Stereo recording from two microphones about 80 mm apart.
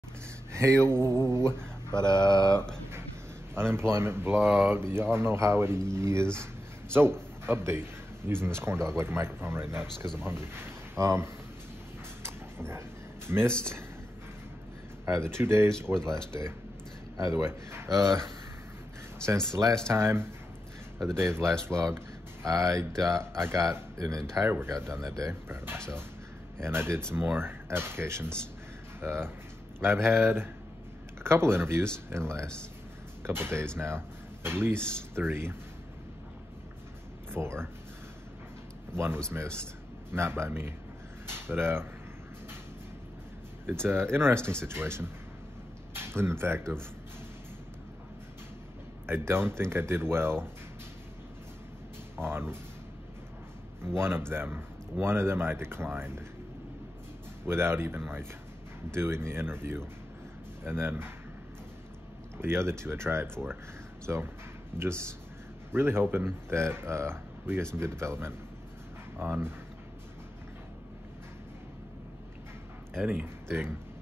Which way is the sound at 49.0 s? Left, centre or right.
Right.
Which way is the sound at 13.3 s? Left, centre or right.
Right.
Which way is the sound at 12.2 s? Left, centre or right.
Right.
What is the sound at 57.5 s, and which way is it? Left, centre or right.
A man's voice, right.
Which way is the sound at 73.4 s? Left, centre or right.
Right.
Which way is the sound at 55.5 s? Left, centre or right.
Right.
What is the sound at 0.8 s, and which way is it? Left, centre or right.
Mantra, left.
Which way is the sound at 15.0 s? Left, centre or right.
Right.